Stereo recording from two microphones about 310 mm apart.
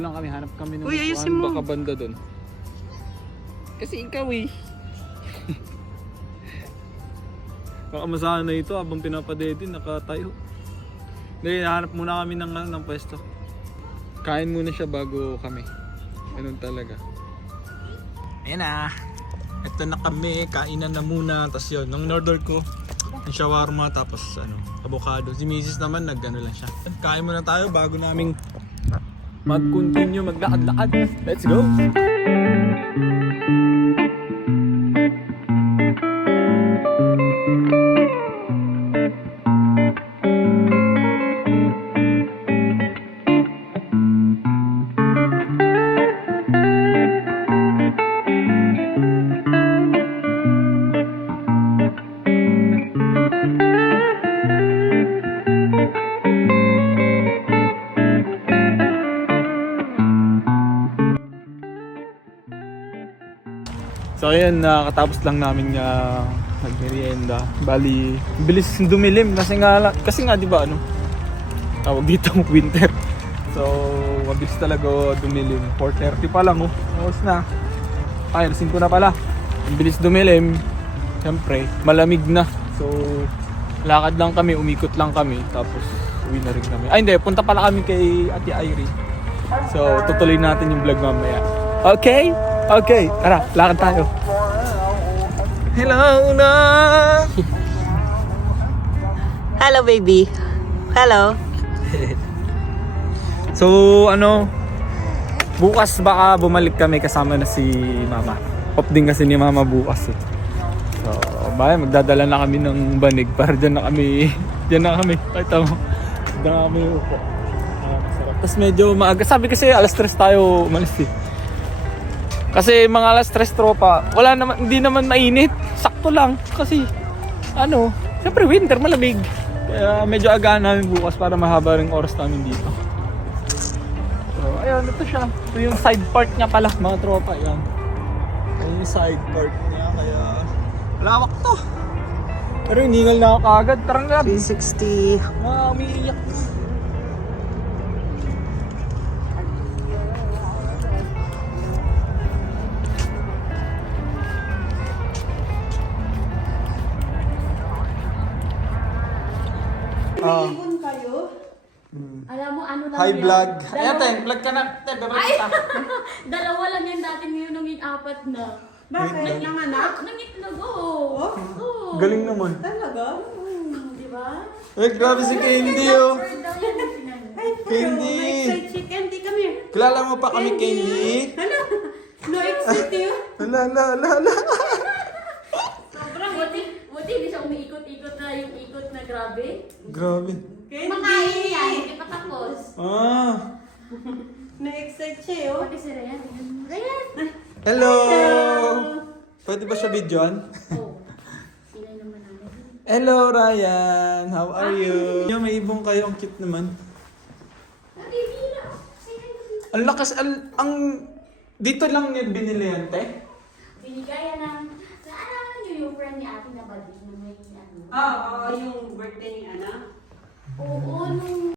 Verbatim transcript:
Lang kami, hanap kami ng Uy, ayusin mo. Baka banda doon. Kasi ikaw eh. Baka masana ito habang pinapadede, nakatayo. Hindi, hanap muna kami ng, ng pwesto. Kain muna siya bago kami. Ganun talaga. Ayan na. Ito na kami, kainan na muna. Tapos yun, nung in-order ko, ang shawarma, tapos ano, avocado. Si Missus naman, nag-ano lang siya. Kain muna tayo bago naming mag-continue, maglakad-lakad. Let's go! So ayan, nakatapos uh, lang namin uh, mag-merienda. Bali, bilis dumilim kasi nga, kasi nga di ba ano, tawag dito winter. So, mabilis talaga dumilim. four thirty pa lang oh, oras na. Ay, alas singko na pala. Ang bilis dumilim, siyempre, malamig na. So, lakad lang kami, umikot lang kami, tapos uwi na rin kami. Ay hindi, punta pala kami kay Ate Irene. So, tutuloy natin yung vlog mamaya. Okay? Okay, tara, lakad tayo. Hello na. Hello baby. Hello. So ano, bukas baka bumalik kami kasama na si Mama. Off din kasi ni Mama bukas eh. So, baya magdadala na kami ng banig para dyan na kami. Dyan na kami. Ay tama. Dyan na kami upo. Ah, masarap. Tapos medyo maaga. Sabi kasi alas tres tayo umalis eh. Kasi mga alas tres tropa, wala naman, hindi naman mainit. Sakto lang kasi ano, siyempre winter, malamig. Kaya medyo agahan namin bukas para mahaba ring oras namin dito. So ayun, ito siya. Ito yung side part niya pala mga tropa. Yan. Ito yung side part niya, kaya lawak to. Pero hiningal na ako kaagad. Tarang nga three sixty. Ah, umiiyak. Uh, kayo? Hmm. Alam mo, ano lang Hi yan? Vlog. Ayan tayo, vlog ka na. Tayo, babalik kita. Dalawa lang yan dati ngayon, nanging apat na. Bakit? Nanganak? Nangitlog, oo. Oh? Oh. Galing naman. Talaga? Hmm, diba? Eh, grabe si Candy, oh. Candy! No excited Candy, come here. Kilala mo pa kami, Candy? Hala, no excited, oh. Hala, hala, hala, hala. Sobrang, buti, buti, hindi siya umiikot-ikot na yung ikot na grabe. Grabe. Makain yan, hindi pa tapos. Ah. Na-excite siya, oh. Pati si Ryan. Ryan! Hello! Pwede ba siya videoan? Oo. Sinay naman namin. Hello, Ryan! How are you? Yung may ibong kayo, ang cute naman. Ang lakas, ang, ang... Dito lang niya binili yan, te? Binigay ng... Saan nyo yung friend ni ate na balik na may ano? Ah, oo, yung birthday ni Ana. Oo, nung...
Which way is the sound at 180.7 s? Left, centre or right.
Centre.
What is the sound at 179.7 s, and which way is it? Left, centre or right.
A man's voice, centre.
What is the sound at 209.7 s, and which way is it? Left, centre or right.
Speech, centre.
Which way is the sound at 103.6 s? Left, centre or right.
Centre.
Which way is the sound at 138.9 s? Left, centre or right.
Right.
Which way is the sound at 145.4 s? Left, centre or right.
Left.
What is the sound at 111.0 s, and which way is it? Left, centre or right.
Speech, centre.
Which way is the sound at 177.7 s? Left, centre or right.
Centre.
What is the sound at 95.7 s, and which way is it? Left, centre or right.
Speech, centre.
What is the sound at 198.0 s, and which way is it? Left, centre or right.
Speech, left.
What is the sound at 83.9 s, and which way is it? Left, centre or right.
Speech, centre.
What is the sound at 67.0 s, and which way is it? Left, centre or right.
Speech, centre.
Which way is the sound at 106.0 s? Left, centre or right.
Centre.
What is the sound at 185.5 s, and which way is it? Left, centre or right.
Music, centre.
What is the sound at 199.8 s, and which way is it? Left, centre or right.
Speech, left.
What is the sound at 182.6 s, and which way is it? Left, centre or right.
Speech, centre.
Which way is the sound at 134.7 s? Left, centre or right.
Centre.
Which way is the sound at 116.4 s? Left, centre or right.
Right.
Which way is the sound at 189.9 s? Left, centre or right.
Centre.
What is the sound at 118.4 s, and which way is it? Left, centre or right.
Speech, right.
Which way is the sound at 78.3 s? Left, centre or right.
Centre.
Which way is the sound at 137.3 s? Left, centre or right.
Centre.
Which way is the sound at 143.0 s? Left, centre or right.
Centre.